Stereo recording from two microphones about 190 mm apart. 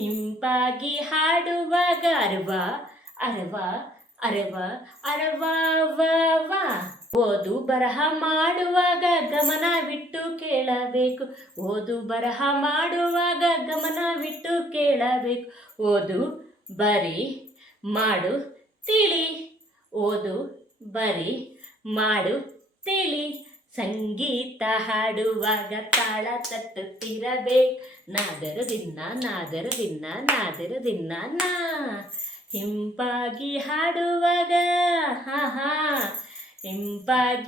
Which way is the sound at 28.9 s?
5° right (ahead or behind).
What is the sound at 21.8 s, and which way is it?
Child singing, 5° right (ahead or behind).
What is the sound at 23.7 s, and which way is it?
Child singing, 5° right (ahead or behind).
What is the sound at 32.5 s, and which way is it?
Child singing, 5° right (ahead or behind).